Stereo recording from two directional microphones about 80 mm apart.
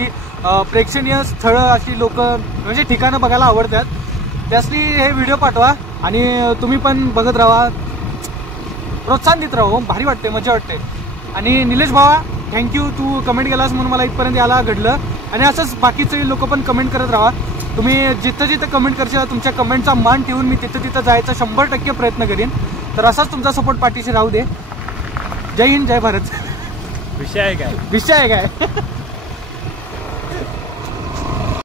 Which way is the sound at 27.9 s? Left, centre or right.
Right.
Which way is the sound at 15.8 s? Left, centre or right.
Right.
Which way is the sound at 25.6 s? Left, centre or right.
Right.